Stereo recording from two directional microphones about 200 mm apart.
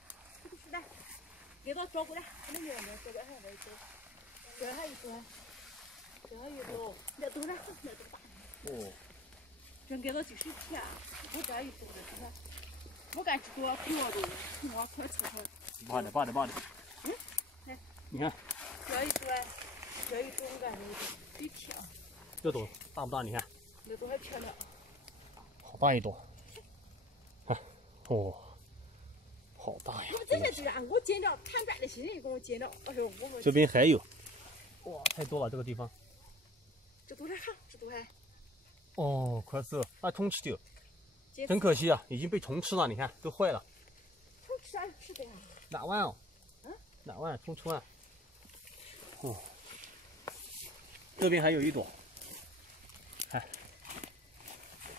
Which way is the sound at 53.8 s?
45° right (ahead or behind).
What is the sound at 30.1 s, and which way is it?
A woman's voice, 55° left (ahead or behind).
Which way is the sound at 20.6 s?
55° left (ahead or behind).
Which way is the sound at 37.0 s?
45° left (ahead or behind).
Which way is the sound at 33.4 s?
45° right (ahead or behind).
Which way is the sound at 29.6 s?
35° right (ahead or behind).